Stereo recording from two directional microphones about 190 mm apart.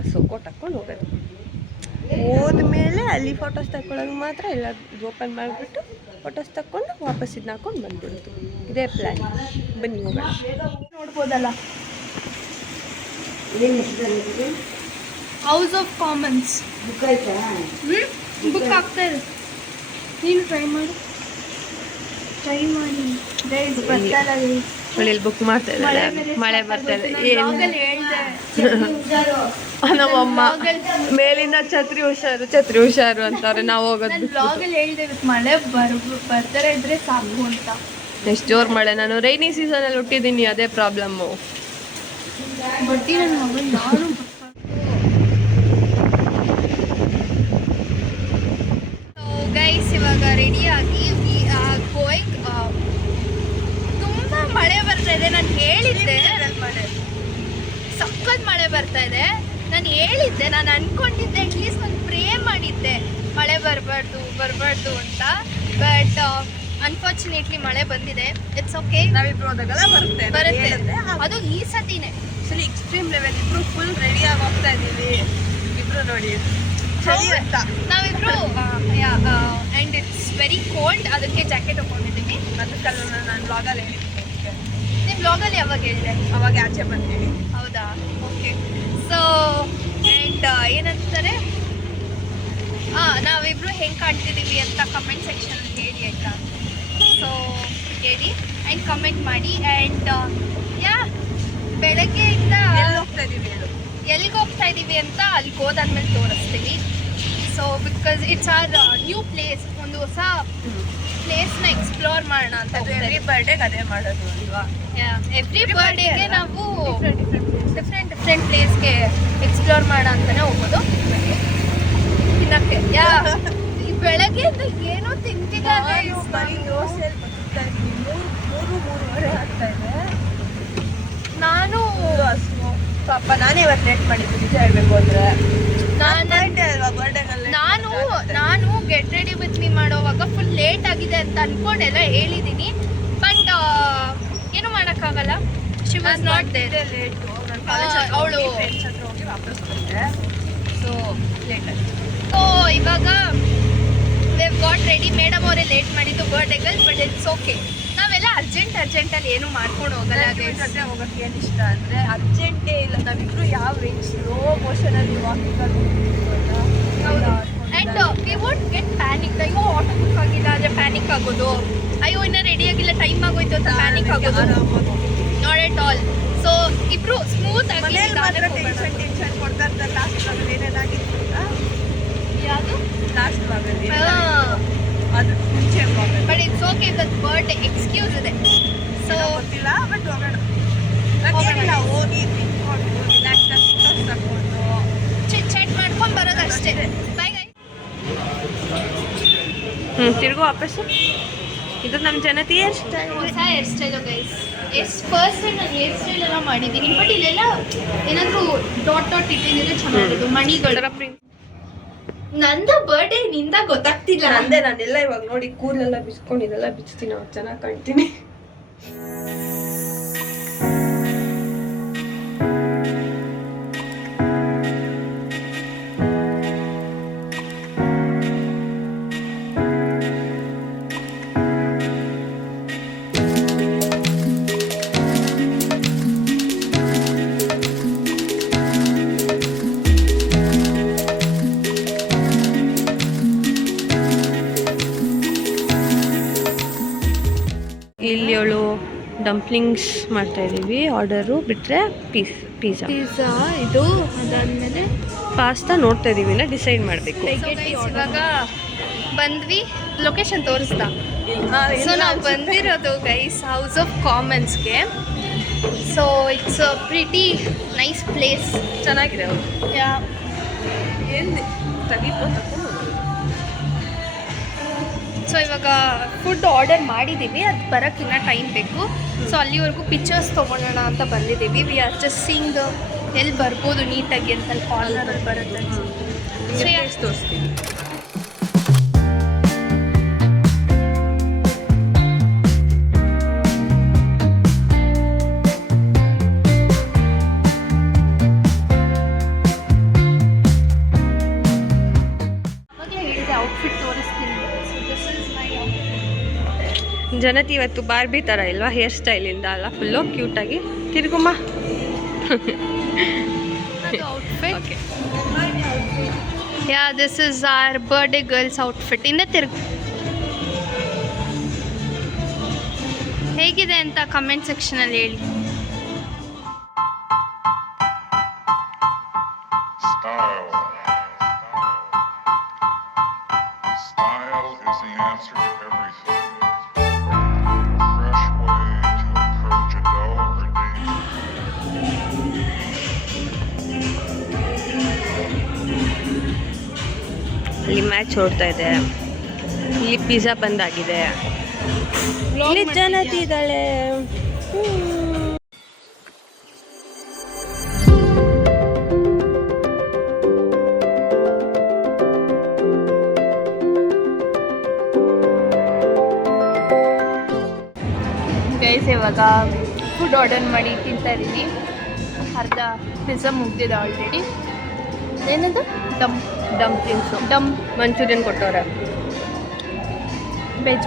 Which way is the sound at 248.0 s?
5° right (ahead or behind).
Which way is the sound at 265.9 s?
5° right (ahead or behind).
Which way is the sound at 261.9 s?
Centre (ahead or behind).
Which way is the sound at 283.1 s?
Centre (ahead or behind).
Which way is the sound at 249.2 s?
5° right (ahead or behind).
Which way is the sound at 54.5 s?
Centre (ahead or behind).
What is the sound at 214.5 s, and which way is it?
Speech, centre (ahead or behind).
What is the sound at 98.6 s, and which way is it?
Speech, 10° left (ahead or behind).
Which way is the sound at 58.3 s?
10° left (ahead or behind).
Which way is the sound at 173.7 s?
Centre (ahead or behind).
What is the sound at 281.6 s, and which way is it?
Speech, 10° left (ahead or behind).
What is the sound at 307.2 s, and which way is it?
Speech, 5° right (ahead or behind).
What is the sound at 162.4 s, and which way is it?
Speech, 15° right (ahead or behind).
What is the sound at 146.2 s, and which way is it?
Speech, 5° left (ahead or behind).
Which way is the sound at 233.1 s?
Centre (ahead or behind).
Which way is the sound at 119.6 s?
5° left (ahead or behind).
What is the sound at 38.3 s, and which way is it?
Speech, centre (ahead or behind).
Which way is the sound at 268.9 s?
20° right (ahead or behind).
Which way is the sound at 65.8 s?
10° left (ahead or behind).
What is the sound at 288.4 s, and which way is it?
Music, centre (ahead or behind).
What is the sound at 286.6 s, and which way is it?
Music, 5° left (ahead or behind).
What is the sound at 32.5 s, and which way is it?
Speech, 5° right (ahead or behind).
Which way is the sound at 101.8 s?
15° left (ahead or behind).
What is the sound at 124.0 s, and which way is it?
Speech, 5° left (ahead or behind).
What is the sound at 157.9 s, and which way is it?
Vehicle, 10° left (ahead or behind).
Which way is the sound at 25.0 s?
5° left (ahead or behind).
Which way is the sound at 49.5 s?
5° left (ahead or behind).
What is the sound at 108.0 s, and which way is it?
Speech, 10° left (ahead or behind).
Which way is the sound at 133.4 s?
20° right (ahead or behind).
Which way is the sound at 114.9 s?
10° left (ahead or behind).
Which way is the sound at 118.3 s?
10° left (ahead or behind).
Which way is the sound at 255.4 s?
5° right (ahead or behind).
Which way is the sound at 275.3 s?
5° left (ahead or behind).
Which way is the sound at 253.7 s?
45° left (ahead or behind).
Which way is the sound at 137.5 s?
Centre (ahead or behind).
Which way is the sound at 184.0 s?
10° left (ahead or behind).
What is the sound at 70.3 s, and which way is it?
Speech, 5° left (ahead or behind).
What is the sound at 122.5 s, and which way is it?
Vehicle, 10° left (ahead or behind).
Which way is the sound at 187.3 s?
10° left (ahead or behind).